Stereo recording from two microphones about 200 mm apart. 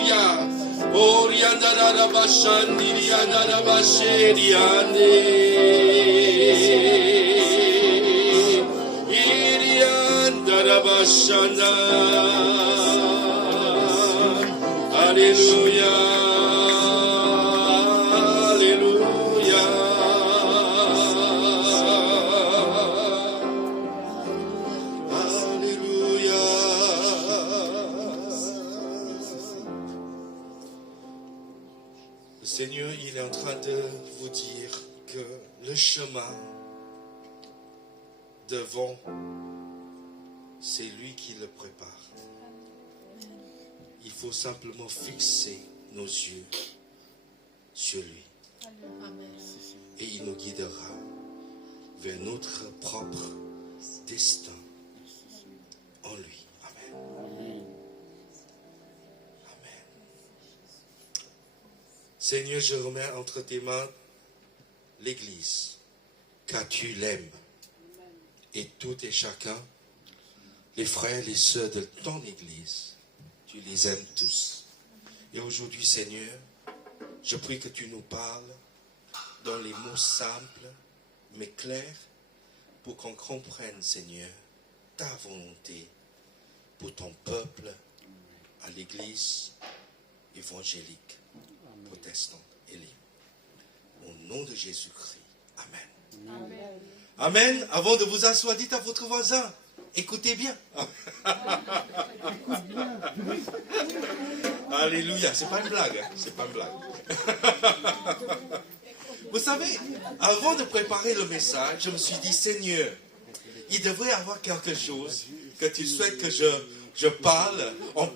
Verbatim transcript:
Oriandara bashandiri andara basheri ande. Iriandara bashanda. Hallelujah. Hallelujah. Hallelujah. Le Seigneur, il est en train de vous dire que le chemin devant, c'est lui qui le prépare. Il faut simplement fixer nos yeux sur lui. Et il nous guidera vers notre propre destin en lui. Amen. Amen. Seigneur, je remets entre tes mains l'Église, car tu l'aimes. Et tout et chacun, les frères et les sœurs de ton Église, tu les aimes tous. Et aujourd'hui, Seigneur, je prie que tu nous parles dans les mots simples, mais clairs, pour qu'on comprenne, Seigneur, ta volonté pour ton peuple à l'Église évangélique, protestante et libre. Au nom de Jésus-Christ. Amen. Amen. Amen. Avant de vous asseoir, dites à votre voisin, écoutez bien. Alléluia. C'est pas une blague. Hein? C'est pas une blague. Vous savez, avant de préparer le message, je me suis dit, Seigneur, il devrait y avoir quelque chose que tu souhaites que je, je parle en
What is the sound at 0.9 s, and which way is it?
Music, 25° right (ahead or behind).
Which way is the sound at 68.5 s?
25° right (ahead or behind).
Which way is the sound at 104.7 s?
25° right (ahead or behind).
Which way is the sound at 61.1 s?
25° right (ahead or behind).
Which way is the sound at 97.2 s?
25° right (ahead or behind).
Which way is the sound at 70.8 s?
25° right (ahead or behind).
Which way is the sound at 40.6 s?
25° right (ahead or behind).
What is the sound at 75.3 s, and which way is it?
Speech, 25° right (ahead or behind).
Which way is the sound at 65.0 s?
25° right (ahead or behind).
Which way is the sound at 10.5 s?
25° right (ahead or behind).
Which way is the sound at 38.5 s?
25° right (ahead or behind).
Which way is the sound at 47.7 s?
25° right (ahead or behind).